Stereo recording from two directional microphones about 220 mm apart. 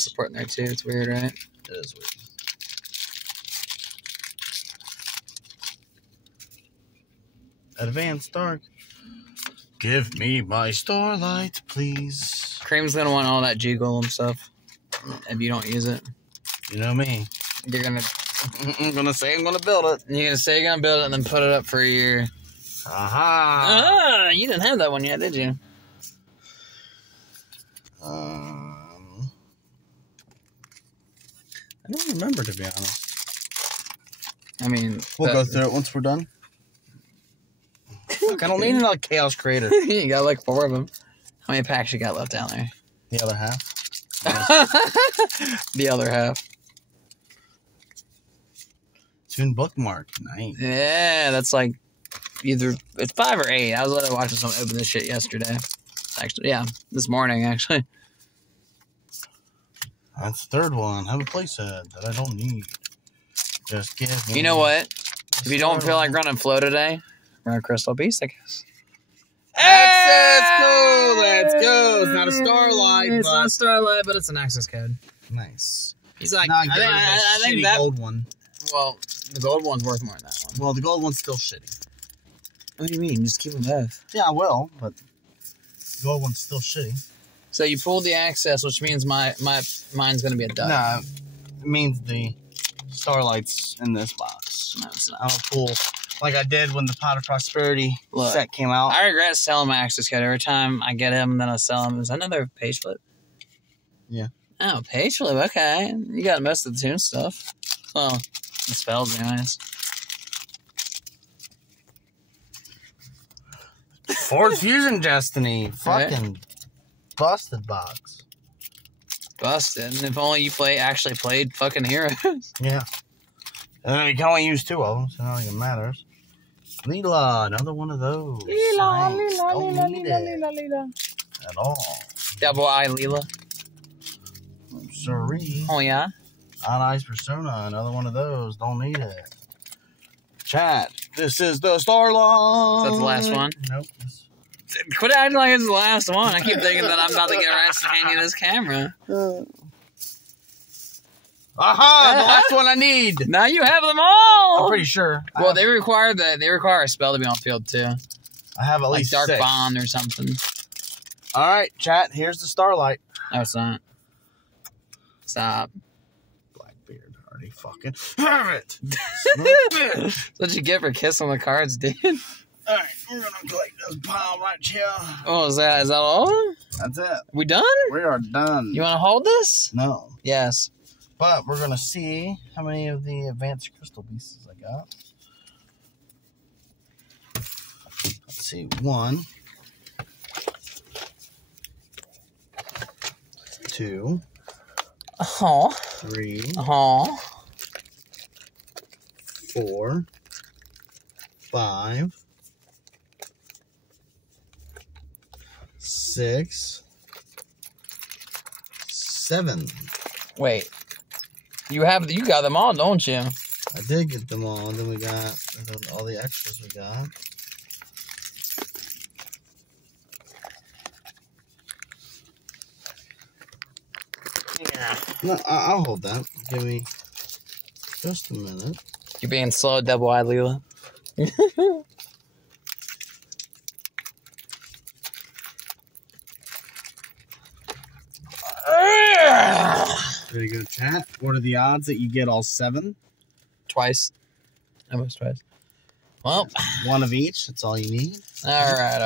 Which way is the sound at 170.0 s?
20° right (ahead or behind).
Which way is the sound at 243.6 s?
5° right (ahead or behind).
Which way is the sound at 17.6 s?
15° right (ahead or behind).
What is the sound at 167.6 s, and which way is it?
Speech, 45° left (ahead or behind).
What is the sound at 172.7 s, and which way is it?
Speech, 30° right (ahead or behind).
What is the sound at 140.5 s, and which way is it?
Speech, 20° left (ahead or behind).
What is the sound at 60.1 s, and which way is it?
Speech, 30° left (ahead or behind).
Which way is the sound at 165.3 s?
10° right (ahead or behind).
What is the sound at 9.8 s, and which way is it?
Speech, 20° left (ahead or behind).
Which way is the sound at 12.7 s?
15° right (ahead or behind).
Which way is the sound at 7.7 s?
25° left (ahead or behind).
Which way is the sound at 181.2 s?
45° left (ahead or behind).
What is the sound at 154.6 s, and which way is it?
Speech, 10° left (ahead or behind).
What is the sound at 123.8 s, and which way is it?
Speech, 15° left (ahead or behind).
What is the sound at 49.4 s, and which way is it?
Speech, 35° left (ahead or behind).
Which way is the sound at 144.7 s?
10° right (ahead or behind).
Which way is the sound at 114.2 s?
30° left (ahead or behind).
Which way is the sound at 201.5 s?
55° left (ahead or behind).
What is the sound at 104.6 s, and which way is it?
Speech, 15° right (ahead or behind).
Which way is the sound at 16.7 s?
35° left (ahead or behind).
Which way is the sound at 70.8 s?
50° left (ahead or behind).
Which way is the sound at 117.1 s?
10° left (ahead or behind).